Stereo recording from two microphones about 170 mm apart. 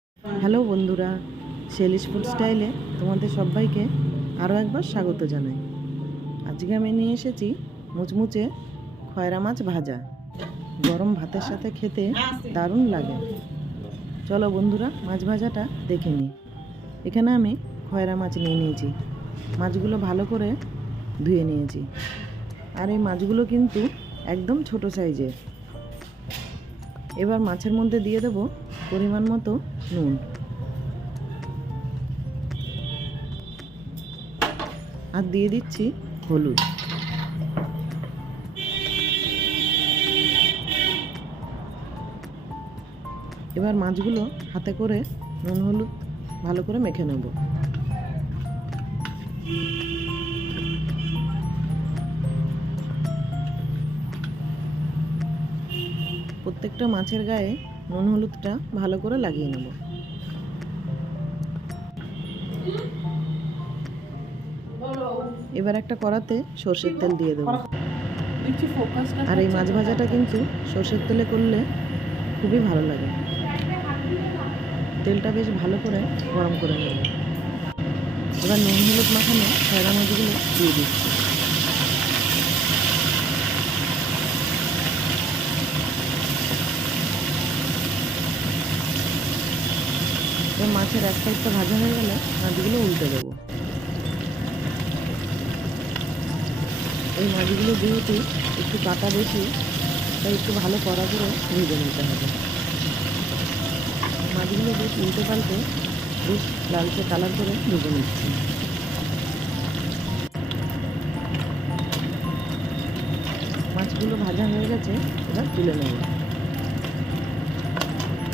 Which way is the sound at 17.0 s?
20° right (ahead or behind).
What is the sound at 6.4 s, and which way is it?
Speech, 25° right (ahead or behind).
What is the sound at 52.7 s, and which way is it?
Music, centre (ahead or behind).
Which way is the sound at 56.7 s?
30° right (ahead or behind).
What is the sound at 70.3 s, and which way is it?
Speech, centre (ahead or behind).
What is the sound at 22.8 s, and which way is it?
Speech, 30° right (ahead or behind).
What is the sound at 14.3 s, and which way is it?
Speech, 35° right (ahead or behind).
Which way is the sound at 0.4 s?
35° right (ahead or behind).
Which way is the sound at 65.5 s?
30° right (ahead or behind).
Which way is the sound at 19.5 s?
20° right (ahead or behind).